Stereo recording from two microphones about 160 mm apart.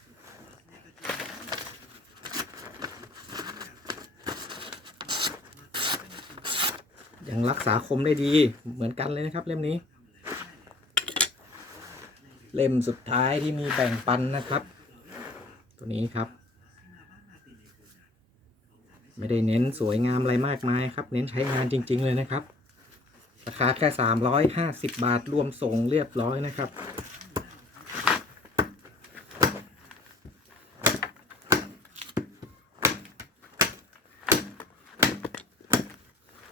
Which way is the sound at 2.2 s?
25° right (ahead or behind).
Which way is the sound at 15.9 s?
40° right (ahead or behind).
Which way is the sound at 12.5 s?
40° right (ahead or behind).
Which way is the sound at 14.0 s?
35° right (ahead or behind).